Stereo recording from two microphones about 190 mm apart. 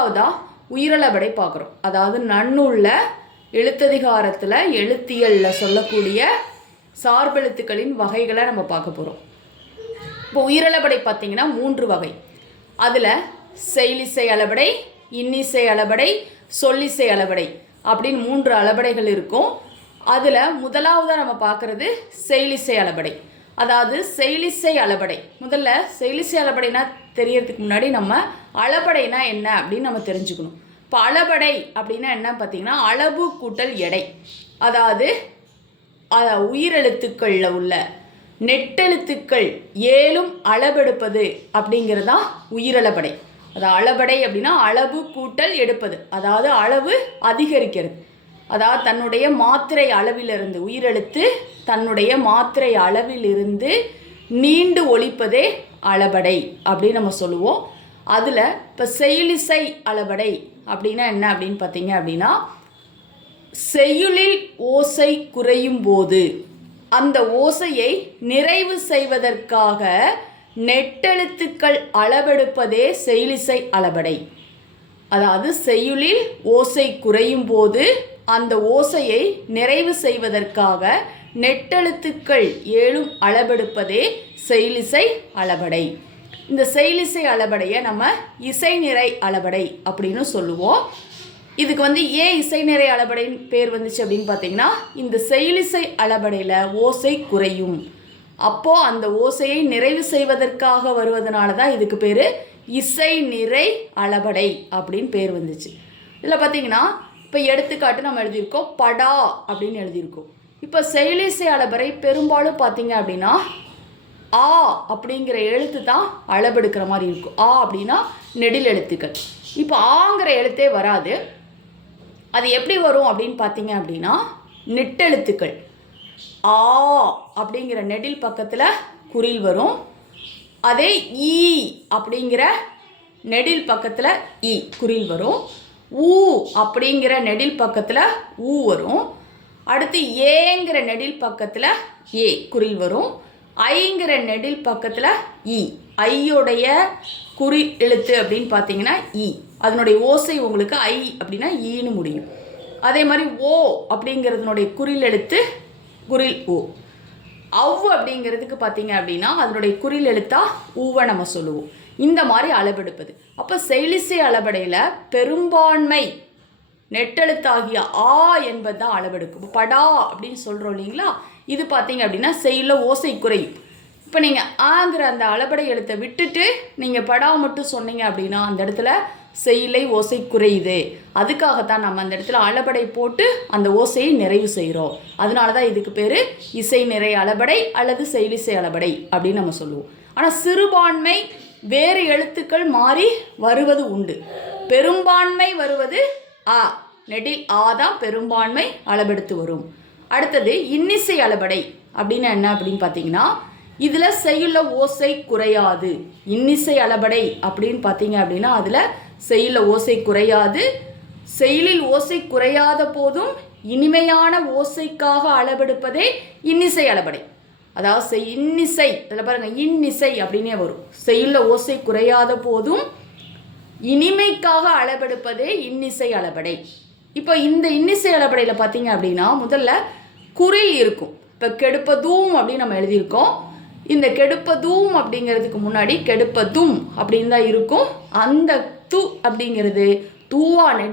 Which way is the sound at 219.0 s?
45° left (ahead or behind).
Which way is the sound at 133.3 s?
45° left (ahead or behind).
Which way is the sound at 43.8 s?
40° left (ahead or behind).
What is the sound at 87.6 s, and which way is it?
A woman's voice, 45° left (ahead or behind).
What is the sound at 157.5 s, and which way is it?
A woman's voice, 45° left (ahead or behind).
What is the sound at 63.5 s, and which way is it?
A woman's voice, 45° left (ahead or behind).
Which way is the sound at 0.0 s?
45° left (ahead or behind).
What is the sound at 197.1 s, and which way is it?
A woman's voice, 45° left (ahead or behind).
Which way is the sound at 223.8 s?
50° left (ahead or behind).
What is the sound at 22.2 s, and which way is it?
A woman's voice, 40° left (ahead or behind).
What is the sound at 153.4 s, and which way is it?
A woman's voice, 45° left (ahead or behind).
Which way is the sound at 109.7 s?
45° left (ahead or behind).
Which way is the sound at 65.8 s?
45° left (ahead or behind).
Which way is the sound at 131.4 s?
40° left (ahead or behind).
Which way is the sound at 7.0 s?
45° left (ahead or behind).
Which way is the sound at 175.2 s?
40° left (ahead or behind).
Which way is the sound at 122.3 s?
40° left (ahead or behind).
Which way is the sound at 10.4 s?
40° left (ahead or behind).